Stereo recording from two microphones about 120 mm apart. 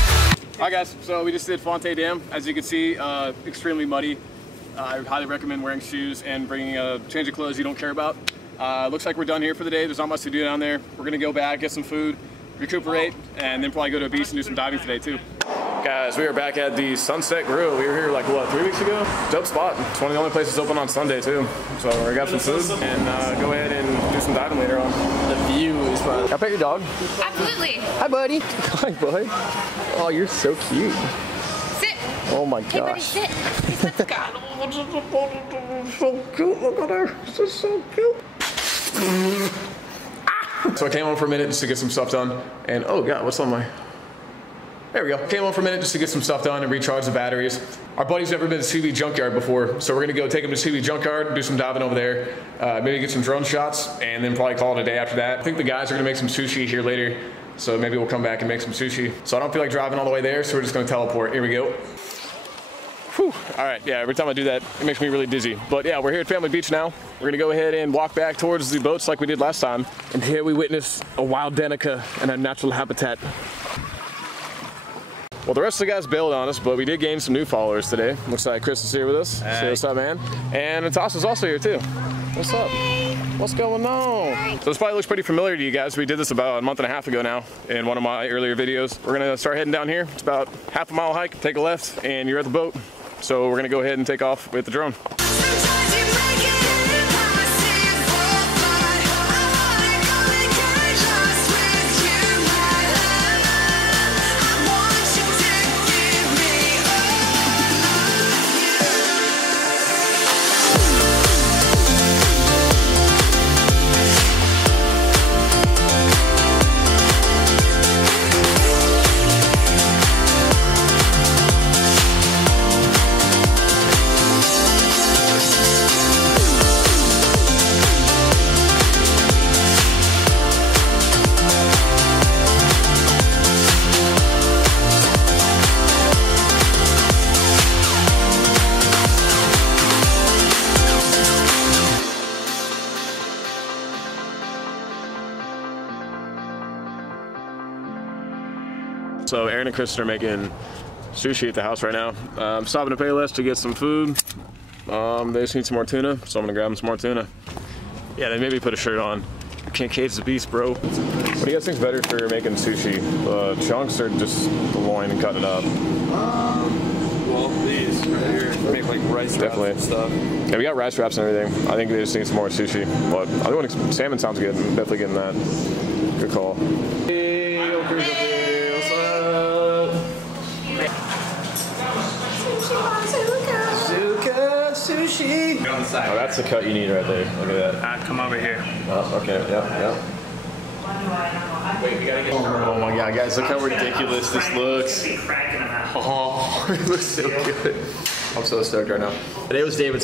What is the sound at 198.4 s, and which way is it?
A man's voice, centre (ahead or behind).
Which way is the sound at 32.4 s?
25° right (ahead or behind).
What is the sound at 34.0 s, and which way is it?
A man's voice, centre (ahead or behind).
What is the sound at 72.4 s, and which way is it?
Speech, 15° right (ahead or behind).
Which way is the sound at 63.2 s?
5° right (ahead or behind).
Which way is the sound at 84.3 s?
Centre (ahead or behind).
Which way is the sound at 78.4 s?
50° right (ahead or behind).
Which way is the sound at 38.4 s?
Centre (ahead or behind).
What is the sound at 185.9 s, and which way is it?
A man's voice, 10° right (ahead or behind).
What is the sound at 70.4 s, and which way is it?
Speech, 15° right (ahead or behind).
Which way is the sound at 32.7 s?
5° right (ahead or behind).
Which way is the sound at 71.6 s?
40° right (ahead or behind).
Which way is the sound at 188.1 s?
5° left (ahead or behind).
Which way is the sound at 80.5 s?
5° right (ahead or behind).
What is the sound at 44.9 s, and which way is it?
A man's voice, centre (ahead or behind).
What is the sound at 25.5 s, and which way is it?
A man's voice, centre (ahead or behind).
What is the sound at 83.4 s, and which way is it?
Speech, 35° right (ahead or behind).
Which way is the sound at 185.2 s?
25° right (ahead or behind).